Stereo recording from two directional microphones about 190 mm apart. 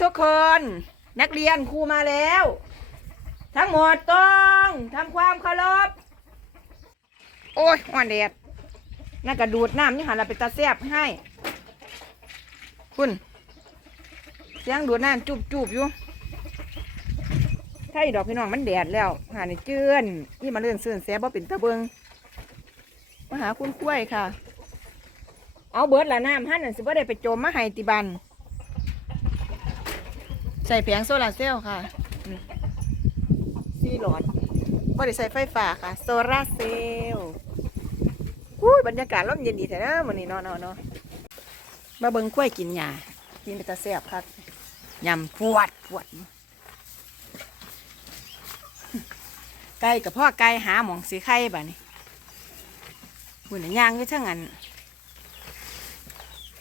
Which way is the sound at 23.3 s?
5° right (ahead or behind).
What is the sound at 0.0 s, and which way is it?
Speech, 10° right (ahead or behind).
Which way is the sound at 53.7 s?
10° left (ahead or behind).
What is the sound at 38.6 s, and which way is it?
Speech, centre (ahead or behind).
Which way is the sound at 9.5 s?
5° left (ahead or behind).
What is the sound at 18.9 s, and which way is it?
Speech, 10° right (ahead or behind).